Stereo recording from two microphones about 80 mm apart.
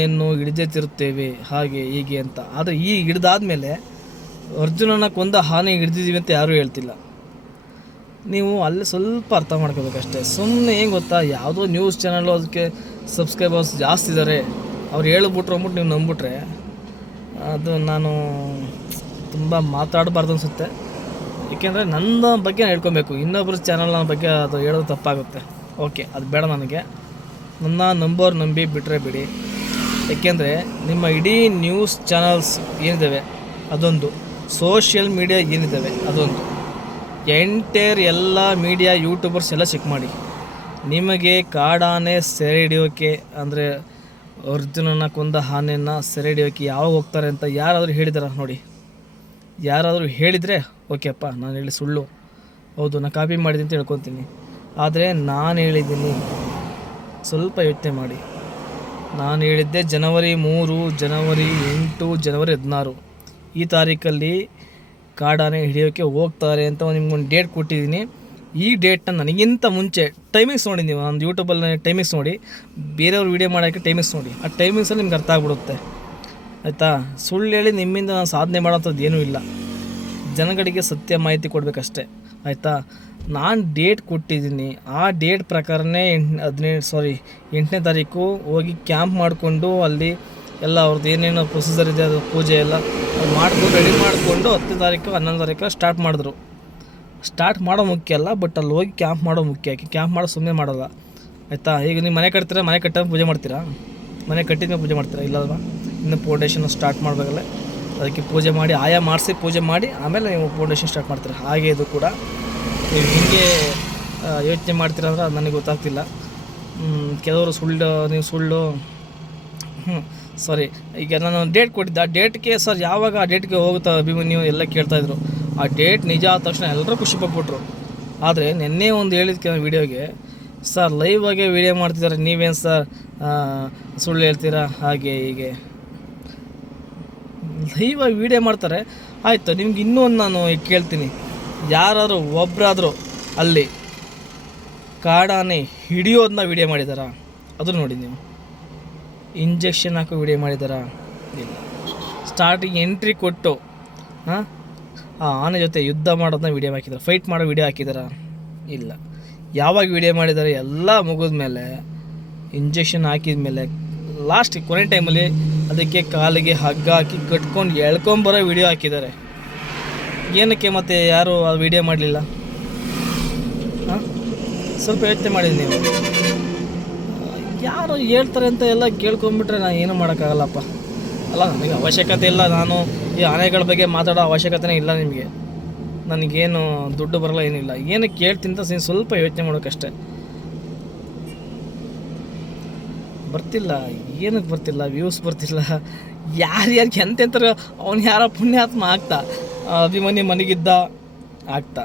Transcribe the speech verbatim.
ಇನ್ನು ಹಿಡಿದೇ ತಿರುತ್ತೇವೆ ಹಾಗೆ ಹೀಗೆ ಅಂತ. ಆದರೆ ಈ ಹಿಡಿದಾದ್ಮೇಲೆ ಅರ್ಜುನನ ಕೊಂದ ಹಾನಿ ಹಿಡಿದಿದ್ದೀವಿ ಅಂತ ಯಾರೂ ಹೇಳ್ತಿಲ್ಲ. ನೀವು ಅಲ್ಲಿ ಸ್ವಲ್ಪ ಅರ್ಥ ಮಾಡ್ಕೋಬೇಕಷ್ಟೇ. ಸುಮ್ಮನೆ ಏನು ಗೊತ್ತಾ, ಯಾವುದೋ ನ್ಯೂಸ್ ಚಾನಲ್ಲು ಅದಕ್ಕೆ ಸಬ್ಸ್ಕ್ರೈಬರ್ಸ್ ಜಾಸ್ತಿ ಇದ್ದಾರೆ ಅವ್ರು ಹೇಳ್ಬಿಟ್ರು ಅಂದ್ಬಿಟ್ಟು ನೀವು ನಂಬಿಬಿಟ್ರೆ ಅದು ನಾನು ತುಂಬ ಮಾತಾಡಬಾರ್ದು ಅನಿಸುತ್ತೆ. ಏಕೆಂದರೆ ನನ್ನ ಬಗ್ಗೆ ಹೇಳ್ಕೊಬೇಕು, ಇನ್ನೊಬ್ಬರ ಚಾನಲ್ ನನ್ನ ಬಗ್ಗೆ ಅದು ಹೇಳೋದು ತಪ್ಪಾಗುತ್ತೆ. ಓಕೆ, ಅದು ಬೇಡ ನನಗೆ. ನನ್ನ ನಂಬೋರು ನಂಬಿ ಬಿಟ್ಟರೆ ಬಿಡಿ. ಏಕೆಂದರೆ ನಿಮ್ಮ ಇಡೀ ನ್ಯೂಸ್ ಚಾನಲ್ಸ್ ಏನಿದ್ದಾವೆ ಅದೊಂದು, ಸೋಷಿಯಲ್ ಮೀಡಿಯಾ ಏನಿದ್ದಾವೆ ಅದೊಂದು, ಎಂಟೈರ್ ಎಲ್ಲ ಮೀಡಿಯಾ ಯೂಟ್ಯೂಬರ್ಸ್ ಎಲ್ಲ ಚೆಕ್ ಮಾಡಿ. ನಿಮಗೆ ಕಾಡಾನೆ ಸೆರೆ ಹಿಡಿಯೋಕ್ಕೆ ಅಂದರೆ ಅರ್ಜುನನ ಕೊಂದ ಆನೆಯನ್ನು ಸೆರೆ ಹಿಡಿಯೋಕ್ಕೆ ಯಾವಾಗ ಹೋಗ್ತಾರೆ ಅಂತ ಯಾರಾದರೂ ಹೇಳಿದಾರ ನೋಡಿ? ಯಾರಾದರೂ ಹೇಳಿದರೆ ಓಕೆಪ್ಪ, ನಾನು ಹೇಳಿ ಸುಳ್ಳು, ಹೌದು ನಾನು ಕಾಪಿ ಮಾಡಿದ್ದೀನಿ ಅಂತ ಹೇಳ್ಕೊತೀನಿ. ಆದರೆ ನಾನು ಹೇಳಿದ್ದೀನಿ, ಸ್ವಲ್ಪ ಯೋಚನೆ ಮಾಡಿ. ನಾನು ಹೇಳಿದ್ದೆ ಜನವರಿ ಮೂರು, ಜನವರಿ ಎಂಟು, ಜನವರಿ ಹದಿನಾರು ಈ ತಾರೀಕಲ್ಲಿ ಕಾಡಾನೆ ಹಿಡಿಯೋಕ್ಕೆ ಹೋಗ್ತಾರೆ ಅಂತ ನಿಮ್ಗೊಂದು ಡೇಟ್ ಕೊಟ್ಟಿದ್ದೀನಿ. ಈ ಡೇಟ್ನ ನನಗಿಂತ ಮುಂಚೆ ಟೈಮಿಂಗ್ಸ್ ನೋಡಿ, ನೀವು ಒಂದು ಯೂಟ್ಯೂಬಲ್ಲಿ ಟೈಮಿಂಗ್ಸ್ ನೋಡಿ, ಬೇರೆಯವ್ರು ವೀಡಿಯೋ ಮಾಡೋಕ್ಕೆ ಟೈಮಿಂಗ್ಸ್ ನೋಡಿ. ಆ ಟೈಮಿಂಗ್ಸಲ್ಲಿ ನಿಮ್ಗೆ ಅರ್ಥ ಆಗ್ಬಿಡುತ್ತೆ, ಆಯಿತಾ? ಸುಳ್ಳು ಹೇಳಿ ನಿಮ್ಮಿಂದ ನಾನು ಸಾಧನೆ ಮಾಡೋಂಥದ್ದು ಏನೂ ಇಲ್ಲ. ಜನಗಳಿಗೆ ಸತ್ಯ ಮಾಹಿತಿ ಕೊಡಬೇಕಷ್ಟೆ, ಆಯಿತಾ? ನಾನು ಡೇಟ್ ಕೊಟ್ಟಿದ್ದೀನಿ, ಆ ಡೇಟ್ ಪ್ರಕಾರನೇ ಎಂಟು ಹದಿನೈದು ಸಾರಿ ಎಂಟನೇ ತಾರೀಕು ಹೋಗಿ ಕ್ಯಾಂಪ್ ಮಾಡಿಕೊಂಡು ಅಲ್ಲಿ ಎಲ್ಲ ಅವ್ರದ್ದು ಏನೇನು ಪ್ರೊಸೀಜರ್ ಇದೆ ಅದು ಪೂಜೆ ಎಲ್ಲ ಮಾಡ್ಕೊಂಡು ರೆಡಿ ಮಾಡಿಕೊಂಡು ಹತ್ತನೇ ತಾರೀಕು ಹನ್ನೊಂದು ತಾರೀಕು ಸ್ಟಾರ್ಟ್ ಮಾಡಿದ್ರು. ಸ್ಟಾರ್ಟ್ ಮಾಡೋ ಮುಖ್ಯ ಅಲ್ಲ, ಬಟ್ ಅಲ್ಲಿ ಹೋಗಿ ಕ್ಯಾಂಪ್ ಮಾಡೋ ಮುಖ್ಯ. ಕ್ಯಾಂಪ್ ಮಾಡೋ ಸುಮ್ಮನೆ ಮಾಡೋಲ್ಲ, ಆಯಿತಾ? ಈಗ ನೀವು ಮನೆ ಕಟ್ತೀರಾ, ಮನೆ ಕಟ್ಟ ಪೂಜೆ ಮಾಡ್ತೀರಾ? ಮನೆ ಕಟ್ಟಿದ ಪೂಜೆ ಮಾಡ್ತೀರಾ? ಇಲ್ಲಲ್ವಾ? ಇನ್ನು ಫೌಂಡೇಶನ್ ಸ್ಟಾರ್ಟ್ ಮಾಡಬೇಕಲ್ಲ, ಅದಕ್ಕೆ ಪೂಜೆ ಮಾಡಿ ಆಯಾ ಮಾಡಿಸಿ ಪೂಜೆ ಮಾಡಿ ಆಮೇಲೆ ನೀವು ಫೌಂಡೇಶನ್ ಸ್ಟಾರ್ಟ್ ಮಾಡ್ತೀರಾ. ಹಾಗೆ ಇದು ಕೂಡ ನೀವು ಹೀಗೆ ಯೋಚನೆ ಮಾಡ್ತೀರ ಅಂದ್ರೆ ಅದು ನನಗೆ ಗೊತ್ತಾಗ್ತಿಲ್ಲ. ಕೆಲವರು ಸುಳ್ಳು, ನೀವು ಸುಳ್ಳು ಹ್ಞೂ ಸಾರಿ ಈಗ ನಾನು ಡೇಟ್ ಕೊಟ್ಟಿದ್ದೆ, ಆ ಡೇಟ್ಗೆ ಸರ್ ಯಾವಾಗ ಆ ಡೇಟ್ಗೆ ಹೋಗುತ್ತಾ ಅಭಿಮನ್ಯು ಎಲ್ಲ ಕೇಳ್ತಾಯಿದ್ರು. ಆ ಡೇಟ್ ನಿಜ ಆದ ತಕ್ಷಣ ಎಲ್ಲರೂ ಖುಷಿ ಪಟ್ಬಿಟ್ರು. ಆದರೆ ನಿನ್ನೆ ಒಂದು ಹೇಳಿದ್ಕೆ ವೀಡಿಯೋಗೆ, ಸರ್ ಲೈವ್ ಆಗಿ ವೀಡಿಯೋ ಮಾಡ್ತಿದ್ದಾರೆ, ನೀವೇನು ಸರ್ ಸುಳ್ಳು ಹೇಳ್ತೀರಾ ಹಾಗೆ ಹೀಗೆ. ಲೈವ್ ಆಗಿ ವೀಡಿಯೋ ಮಾಡ್ತಾರೆ, ಆಯಿತು. ನಿಮ್ಗೆ ಇನ್ನೂ ಒಂದು ನಾನು ಕೇಳ್ತೀನಿ, ಯಾರಾದರೂ ಒಬ್ಬರಾದರೂ ಅಲ್ಲಿ ಕಾಡಾನೆ ಹಿಡಿಯೋದನ್ನ ವೀಡಿಯೋ ಮಾಡಿದಾರಾ? ಅದು ನೋಡಿ. ನೀವು ಇಂಜೆಕ್ಷನ್ ಹಾಕೋ ವೀಡಿಯೋ ಮಾಡಿದಾರಾ? ಇಲ್ಲ. ಸ್ಟಾರ್ಟಿಂಗ್ ಎಂಟ್ರಿ ಕೊಟ್ಟು ಹಾಂ ಆ ಆನೆ ಜೊತೆ ಯುದ್ಧ ಮಾಡೋದನ್ನ ವೀಡಿಯೋ ಹಾಕಿದ್ದಾರೆ, ಫೈಟ್ ಮಾಡೋ ವೀಡಿಯೋ ಹಾಕಿದಾರಾ? ಇಲ್ಲ. ಯಾವಾಗ ವೀಡಿಯೋ ಮಾಡಿದ್ದಾರೆ? ಎಲ್ಲ ಮುಗಿದ ಮೇಲೆ, ಇಂಜೆಕ್ಷನ್ ಹಾಕಿದ ಮೇಲೆ, ಲಾಸ್ಟ್ ಕೊನೆ ಟೈಮಲ್ಲಿ ಅದಕ್ಕೆ ಕಾಲಿಗೆ ಹಗ್ಗ ಹಾಕಿ ಕಟ್ಕೊಂಡು ಎಳ್ಕೊಂಬರೋ ವೀಡಿಯೋ ಹಾಕಿದ್ದಾರೆ. ಏನಕ್ಕೆ ಮತ್ತೆ ಯಾರು ಆ ವೀಡಿಯೋ ಮಾಡಲಿಲ್ಲ? ಹಾಂ, ಸ್ವಲ್ಪ ಯೋಚನೆ ಮಾಡಿದ್ವಿ ನೀವು. ಯಾರು ಹೇಳ್ತಾರೆ ಅಂತ ಎಲ್ಲ ಕೇಳ್ಕೊಂಬಿಟ್ರೆ ನಾನು ಏನೂ ಮಾಡೋಕ್ಕಾಗಲ್ಲಪ್ಪ. ಅಲ್ಲ, ನನಗೆ ಅವಶ್ಯಕತೆ ಇಲ್ಲ, ನಾನು ಈ ಆನೆಗಳ ಬಗ್ಗೆ ಮಾತಾಡೋ ಅವಶ್ಯಕತೆನೇ ಇಲ್ಲ ನಿಮಗೆ. ನನಗೇನು ದುಡ್ಡು ಬರಲ್ಲ, ಏನಿಲ್ಲ. ಏನಕ್ಕೆ ಕೇಳ್ತೀನಿ ಅಂತ ಸ್ವಲ್ಪ ಯೋಚನೆ ಮಾಡೋಕ್ಕಷ್ಟೇ. ಬರ್ತಿಲ್ಲ, ಏನಕ್ಕೆ ಬರ್ತಿಲ್ಲ? ವ್ಯೂಸ್ ಬರ್ತಿಲ್ಲ. ಯಾರ್ಯಾರಿಗೆ ಎಂತೆಂತಾರೆ, ಅವ್ನು ಯಾರ ಪುಣ್ಯಾತ್ಮ ಆಗ್ತಾ, ಅಭಿಮನ್ಯು ಮನೆಗಿದ್ದ ಆಗ್ತಾ,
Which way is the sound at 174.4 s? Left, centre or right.
Right.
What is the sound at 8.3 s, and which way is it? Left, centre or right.
Speech, right.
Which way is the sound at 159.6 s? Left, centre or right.
Right.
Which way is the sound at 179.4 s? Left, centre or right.
Right.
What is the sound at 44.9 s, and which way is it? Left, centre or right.
A man's voice, right.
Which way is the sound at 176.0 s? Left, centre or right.
Centre.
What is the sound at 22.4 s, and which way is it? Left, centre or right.
Speech, right.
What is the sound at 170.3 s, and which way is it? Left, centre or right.
Speech, right.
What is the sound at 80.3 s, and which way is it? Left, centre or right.
Speech, right.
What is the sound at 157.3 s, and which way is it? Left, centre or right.
Speech, right.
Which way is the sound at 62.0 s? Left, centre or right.
Right.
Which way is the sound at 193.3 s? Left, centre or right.
Right.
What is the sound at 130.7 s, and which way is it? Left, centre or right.
Speech, right.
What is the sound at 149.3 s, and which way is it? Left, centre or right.
Speech, right.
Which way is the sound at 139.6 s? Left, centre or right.
Right.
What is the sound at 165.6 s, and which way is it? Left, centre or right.
Speech, right.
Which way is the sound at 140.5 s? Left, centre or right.
Right.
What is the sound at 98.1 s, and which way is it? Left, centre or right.
Speech, right.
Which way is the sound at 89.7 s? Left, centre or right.
Right.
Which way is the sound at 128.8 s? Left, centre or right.
Right.